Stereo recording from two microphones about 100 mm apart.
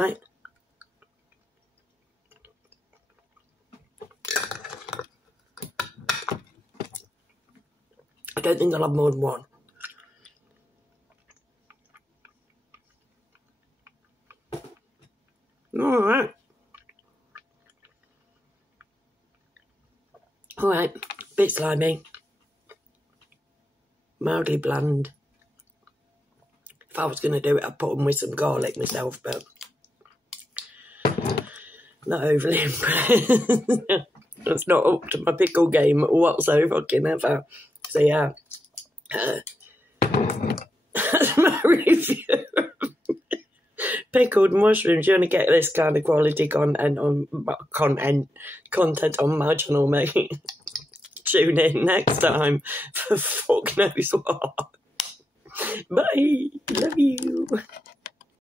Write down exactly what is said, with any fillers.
Right. I don't think I'll have more than one. All right. All right. Bit slimy. Mildly bland. If I was going to do it, I'd put them with some garlic myself, but not overly impressed. That's not up to my pickle game whatsoever, fucking ever. So yeah, uh, that's my review. Pickled mushrooms. You only get this kind of quality content on content content on my channel, mate. Tune in next time for fuck knows what. Bye. Love you.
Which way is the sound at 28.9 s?
5° right (ahead or behind).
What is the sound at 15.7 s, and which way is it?
Speech, 20° right (ahead or behind).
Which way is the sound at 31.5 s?
20° right (ahead or behind).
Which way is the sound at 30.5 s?
15° right (ahead or behind).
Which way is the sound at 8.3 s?
20° right (ahead or behind).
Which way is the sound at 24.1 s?
10° right (ahead or behind).